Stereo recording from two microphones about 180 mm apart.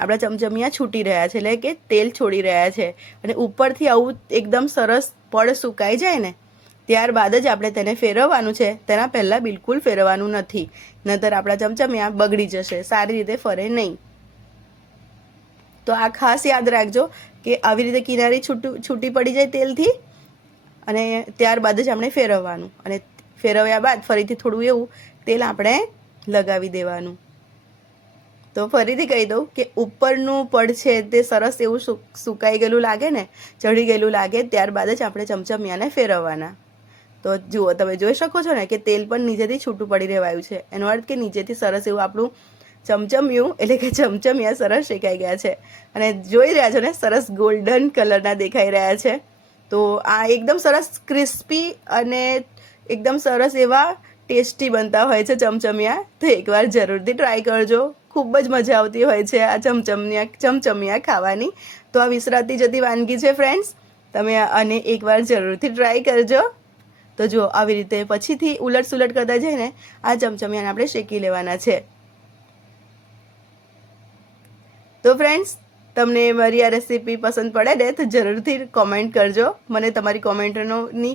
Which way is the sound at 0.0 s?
10° right (ahead or behind).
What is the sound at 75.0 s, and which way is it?
A woman's voice, 15° right (ahead or behind).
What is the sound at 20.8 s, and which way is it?
A woman's voice, 15° right (ahead or behind).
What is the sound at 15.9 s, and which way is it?
A woman's voice, 15° right (ahead or behind).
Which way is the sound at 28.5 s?
15° right (ahead or behind).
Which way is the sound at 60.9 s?
15° right (ahead or behind).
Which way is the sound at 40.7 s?
15° right (ahead or behind).